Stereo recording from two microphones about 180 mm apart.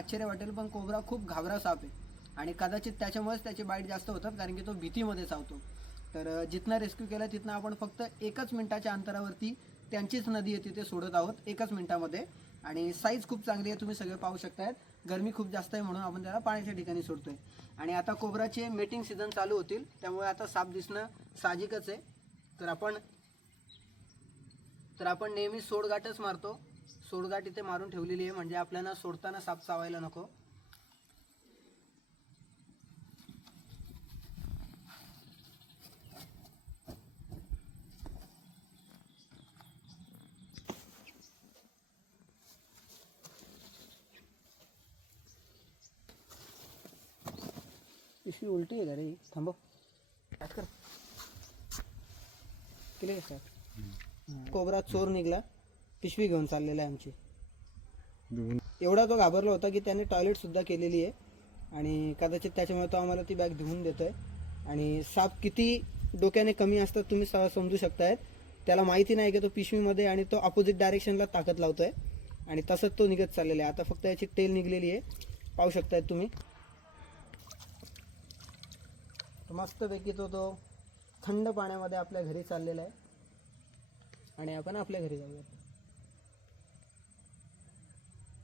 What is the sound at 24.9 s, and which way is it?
A man's voice, centre (ahead or behind).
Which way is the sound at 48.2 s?
25° left (ahead or behind).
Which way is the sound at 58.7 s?
35° left (ahead or behind).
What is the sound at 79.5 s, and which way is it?
A man's voice, 30° left (ahead or behind).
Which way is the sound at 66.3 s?
45° left (ahead or behind).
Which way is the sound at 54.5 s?
35° left (ahead or behind).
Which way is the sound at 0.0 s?
5° right (ahead or behind).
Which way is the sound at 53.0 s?
40° left (ahead or behind).